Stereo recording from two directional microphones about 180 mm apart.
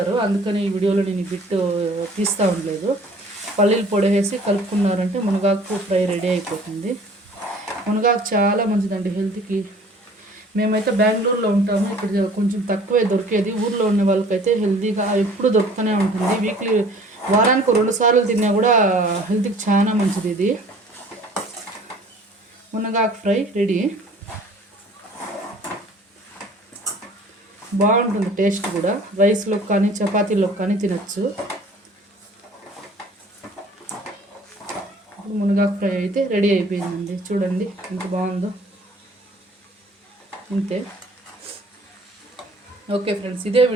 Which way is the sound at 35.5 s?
50° right (ahead or behind).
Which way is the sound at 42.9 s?
30° right (ahead or behind).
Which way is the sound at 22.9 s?
45° right (ahead or behind).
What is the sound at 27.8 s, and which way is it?
Speech, 45° right (ahead or behind).